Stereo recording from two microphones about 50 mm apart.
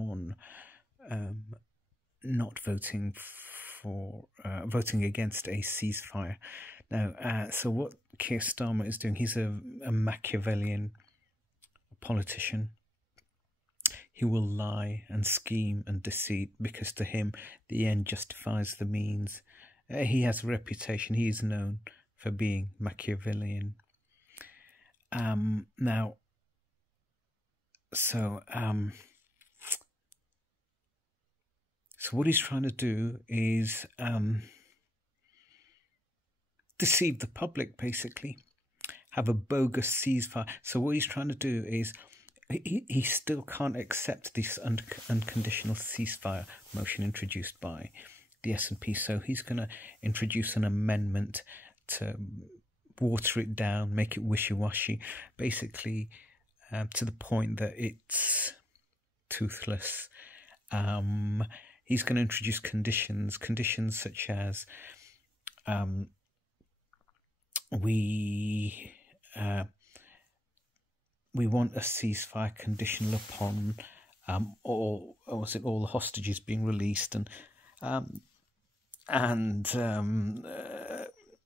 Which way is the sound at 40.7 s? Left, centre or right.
Right.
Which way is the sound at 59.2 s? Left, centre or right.
Right.